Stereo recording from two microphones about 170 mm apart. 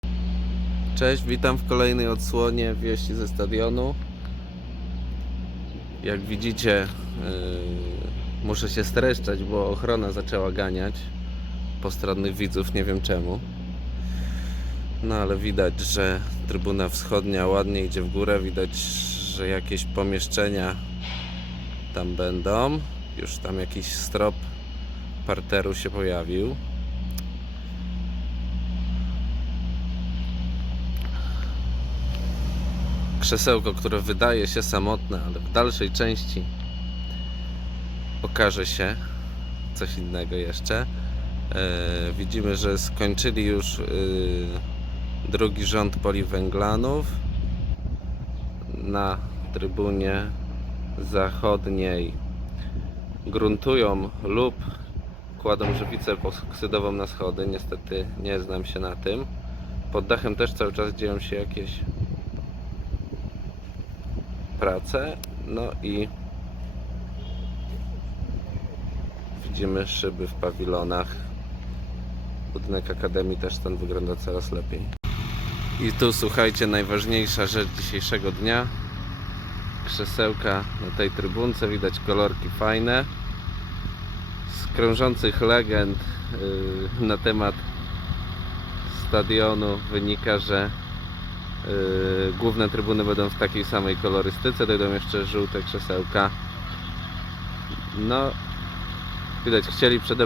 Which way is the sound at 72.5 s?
15° right (ahead or behind).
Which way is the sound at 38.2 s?
5° right (ahead or behind).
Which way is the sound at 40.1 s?
5° right (ahead or behind).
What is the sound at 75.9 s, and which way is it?
Speech, 5° right (ahead or behind).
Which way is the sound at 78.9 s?
15° left (ahead or behind).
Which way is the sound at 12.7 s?
20° right (ahead or behind).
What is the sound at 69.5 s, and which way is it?
Speech, 15° right (ahead or behind).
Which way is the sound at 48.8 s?
10° right (ahead or behind).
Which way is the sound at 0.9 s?
10° right (ahead or behind).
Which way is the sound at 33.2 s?
5° right (ahead or behind).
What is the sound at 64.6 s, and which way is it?
Speech, 10° right (ahead or behind).